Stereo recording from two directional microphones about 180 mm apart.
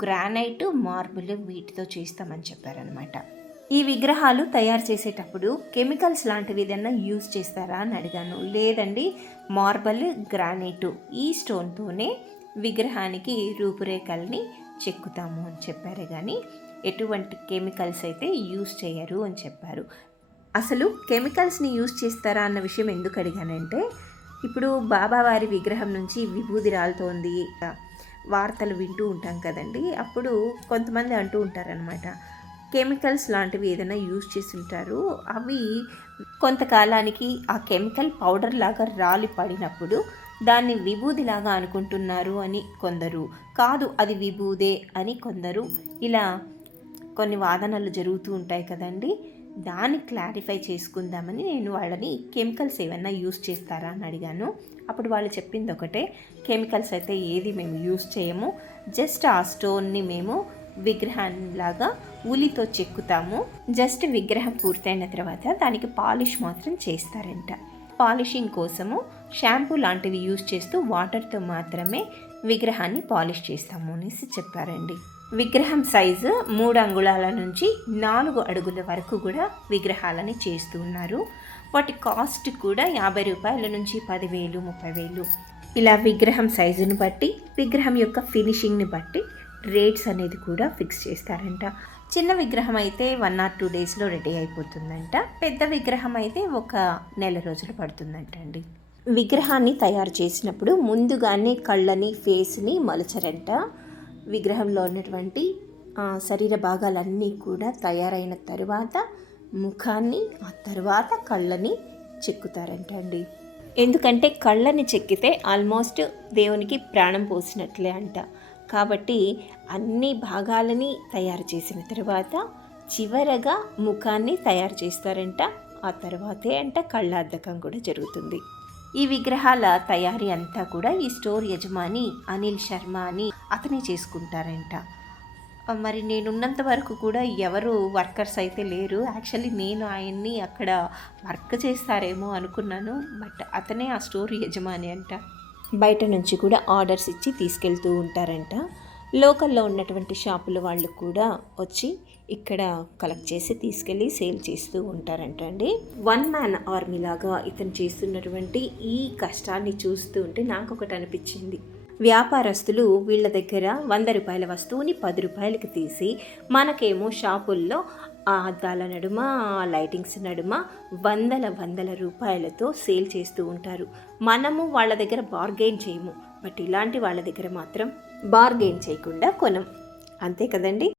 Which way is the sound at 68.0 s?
10° left (ahead or behind).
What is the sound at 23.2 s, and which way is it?
Speech, centre (ahead or behind).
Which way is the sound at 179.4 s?
20° left (ahead or behind).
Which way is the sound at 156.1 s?
15° left (ahead or behind).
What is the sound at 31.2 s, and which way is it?
Speech, centre (ahead or behind).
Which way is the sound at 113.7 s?
35° left (ahead or behind).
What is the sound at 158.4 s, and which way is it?
A woman's voice, 10° left (ahead or behind).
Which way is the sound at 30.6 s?
15° left (ahead or behind).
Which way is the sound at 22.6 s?
15° left (ahead or behind).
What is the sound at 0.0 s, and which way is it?
A woman's voice, centre (ahead or behind).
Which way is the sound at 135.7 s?
5° left (ahead or behind).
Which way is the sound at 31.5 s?
15° left (ahead or behind).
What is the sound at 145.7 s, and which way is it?
A woman's voice, 45° left (ahead or behind).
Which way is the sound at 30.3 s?
Centre (ahead or behind).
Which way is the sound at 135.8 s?
5° left (ahead or behind).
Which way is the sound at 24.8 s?
10° left (ahead or behind).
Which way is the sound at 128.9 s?
5° left (ahead or behind).